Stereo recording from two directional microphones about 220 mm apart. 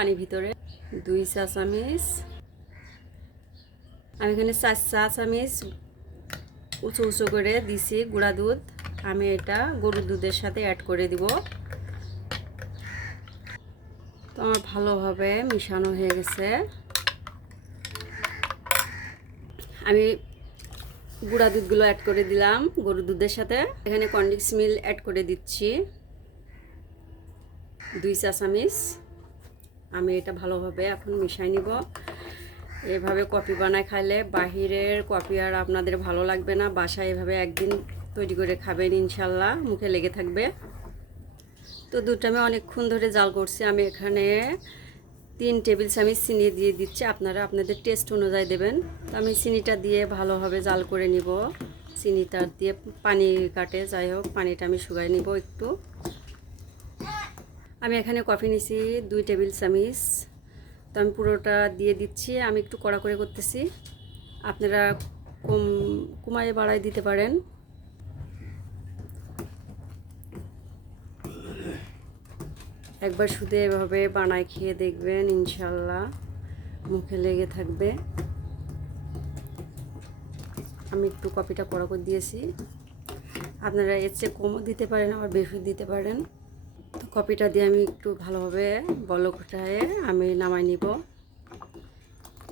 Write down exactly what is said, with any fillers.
পানি ভিতরে দুই চা চামচ, আমি এখানে চার চা চামচ উঁচু উঁচু করে দিছি গুঁড়া দুধ। আমি এটা গরুর দুধের সাথে অ্যাড করে দিব। তো আমার ভালোভাবে মিশানো হয়ে গেছে। আমি গুঁড়া দুধগুলো অ্যাড করে দিলাম গরুর দুধের সাথে। এখানে কনডেন্স মিল্ক অ্যাড করে দিচ্ছি দুই চা চামচ। আমি এটা ভালোভাবে এখন মিশাই নিব। এভাবে কফি বানায় খাইলে বাহিরের কফি আর আপনাদের ভালো লাগবে না। বাসায় এভাবে একদিন তৈরি করে খাবেন, ইনশাল্লাহ মুখে লেগে থাকবে। তো দুধটা আমি অনেকক্ষণ ধরে জাল করছি। আমি এখানে তিন টেবিল চামচ চিনি দিয়ে দিচ্ছি, আপনারা আপনাদের টেস্ট অনুযায়ী দেবেন। তো আমি চিনিটা দিয়ে ভালোভাবে জাল করে নিব। চিনিটা দিয়ে পানি কাটে, যাই হোক পানিটা আমি শুকাই নিব একটু। আমি এখানে কফি নিছি দুই টেবিল চামচ। তো আমি পুরোটা দিয়ে দিচ্ছি। আমি একটু কড়া করে করতেছি, আপনারা কম কমায় বাড়াই দিতে পারেন। একবার শুধু এভাবে বানায় খেয়ে দেখবেন, ইনশাল্লাহ মুখে লেগে থাকবে। আমি একটু কফিটা কড়া করে দিয়েছি, আপনারা এর চেয়ে কমও দিতে পারেন, আবার বেশি দিতে পারেন। তো কফিটা দিয়ে আমি একটু ভালোভাবে বলক উঠায়ে আমি নামাই নিব।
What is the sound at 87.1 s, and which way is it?
Speech, 55° right (ahead or behind).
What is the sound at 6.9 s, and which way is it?
Speech, 55° right (ahead or behind).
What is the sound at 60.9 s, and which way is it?
Speech, 50° right (ahead or behind).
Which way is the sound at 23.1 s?
50° right (ahead or behind).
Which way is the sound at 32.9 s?
55° right (ahead or behind).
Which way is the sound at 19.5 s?
50° right (ahead or behind).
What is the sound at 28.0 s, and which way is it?
Speech, 50° right (ahead or behind).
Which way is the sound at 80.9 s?
55° right (ahead or behind).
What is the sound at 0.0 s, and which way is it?
Speech, 50° right (ahead or behind).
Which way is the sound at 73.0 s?
55° right (ahead or behind).